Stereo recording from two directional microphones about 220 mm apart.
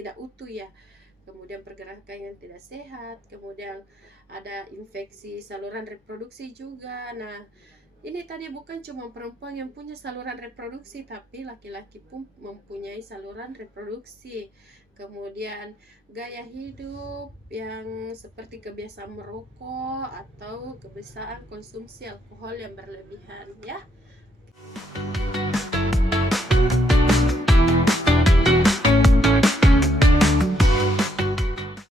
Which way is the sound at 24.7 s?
Centre (ahead or behind).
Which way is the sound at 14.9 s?
45° right (ahead or behind).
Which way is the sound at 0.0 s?
50° right (ahead or behind).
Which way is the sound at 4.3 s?
45° right (ahead or behind).